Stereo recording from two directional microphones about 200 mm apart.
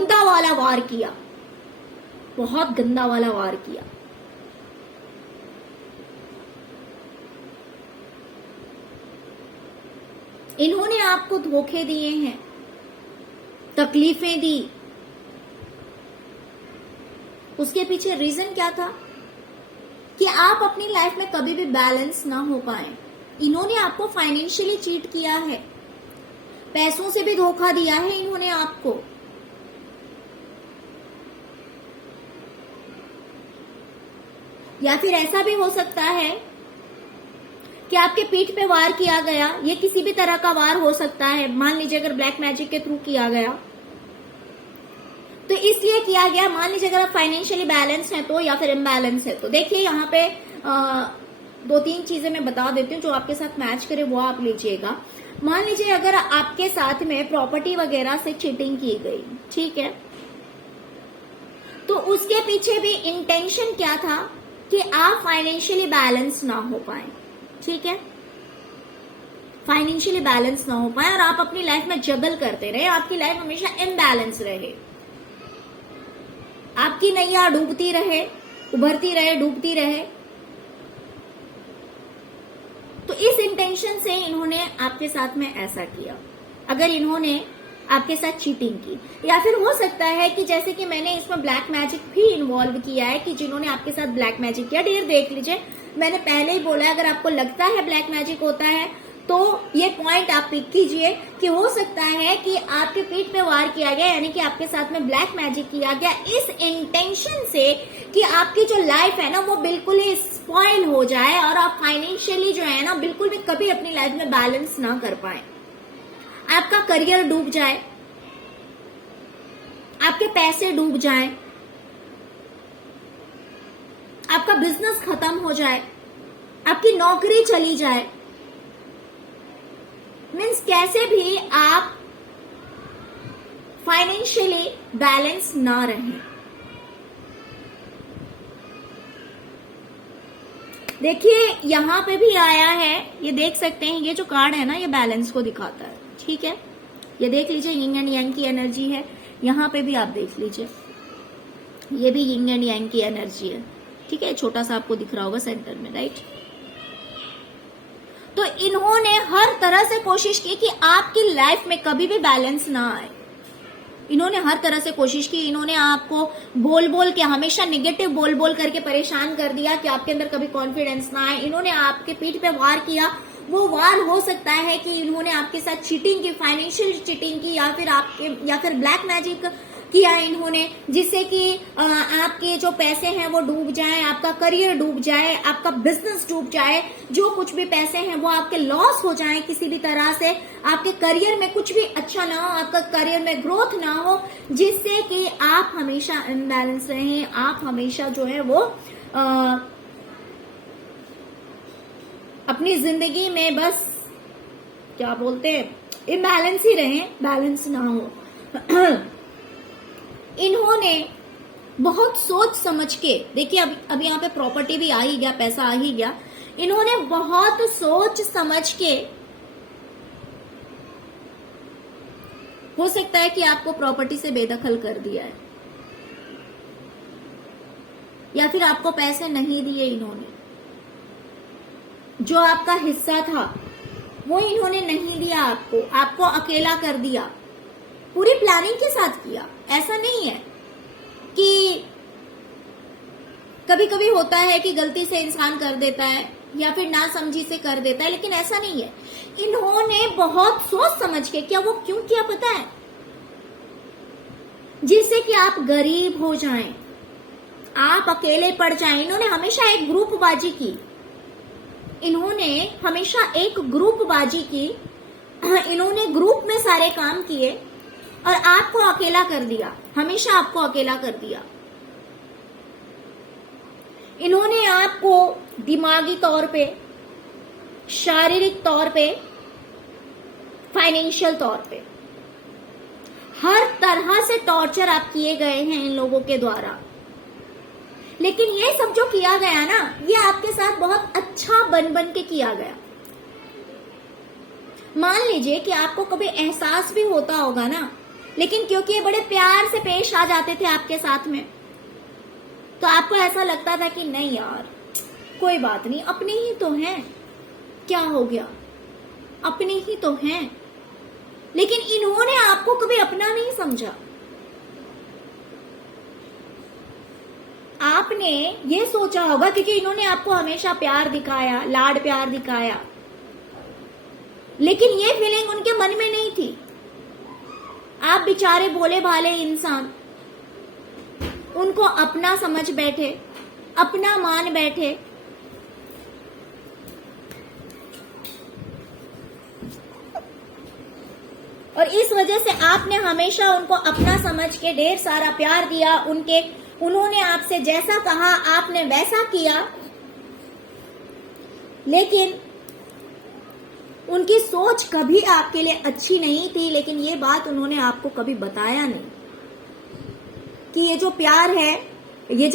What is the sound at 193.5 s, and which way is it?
Speech, 10° left (ahead or behind).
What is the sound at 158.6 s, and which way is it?
A woman's voice, 5° left (ahead or behind).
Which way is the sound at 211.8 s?
20° left (ahead or behind).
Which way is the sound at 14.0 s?
Centre (ahead or behind).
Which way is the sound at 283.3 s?
10° left (ahead or behind).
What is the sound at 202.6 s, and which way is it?
Speech, 10° left (ahead or behind).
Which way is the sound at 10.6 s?
10° left (ahead or behind).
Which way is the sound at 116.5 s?
10° left (ahead or behind).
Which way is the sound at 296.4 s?
40° left (ahead or behind).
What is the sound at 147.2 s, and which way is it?
A woman's voice, 10° left (ahead or behind).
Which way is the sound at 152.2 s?
5° left (ahead or behind).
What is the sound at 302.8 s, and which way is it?
A woman's voice, 5° left (ahead or behind).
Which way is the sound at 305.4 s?
10° left (ahead or behind).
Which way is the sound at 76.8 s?
10° left (ahead or behind).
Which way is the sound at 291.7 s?
10° left (ahead or behind).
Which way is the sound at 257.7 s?
10° left (ahead or behind).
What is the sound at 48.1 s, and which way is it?
A woman's voice, 5° left (ahead or behind).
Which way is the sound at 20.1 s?
15° left (ahead or behind).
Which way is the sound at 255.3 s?
10° left (ahead or behind).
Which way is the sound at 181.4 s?
10° left (ahead or behind).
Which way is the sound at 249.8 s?
5° left (ahead or behind).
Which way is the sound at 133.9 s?
10° left (ahead or behind).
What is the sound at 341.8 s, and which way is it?
A woman's voice, 10° left (ahead or behind).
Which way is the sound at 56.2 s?
10° left (ahead or behind).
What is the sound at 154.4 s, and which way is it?
A woman's voice, 5° left (ahead or behind).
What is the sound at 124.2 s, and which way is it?
A woman's voice, 10° left (ahead or behind).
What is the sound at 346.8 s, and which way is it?
A woman's voice, 10° left (ahead or behind).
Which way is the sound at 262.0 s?
10° left (ahead or behind).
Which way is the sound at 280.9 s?
5° left (ahead or behind).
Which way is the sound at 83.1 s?
10° left (ahead or behind).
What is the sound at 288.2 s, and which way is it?
A woman's voice, 10° left (ahead or behind).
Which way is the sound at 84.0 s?
10° left (ahead or behind).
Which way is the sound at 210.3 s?
10° left (ahead or behind).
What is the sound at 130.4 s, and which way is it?
A woman's voice, 10° left (ahead or behind).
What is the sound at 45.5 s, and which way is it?
A woman's voice, 10° left (ahead or behind).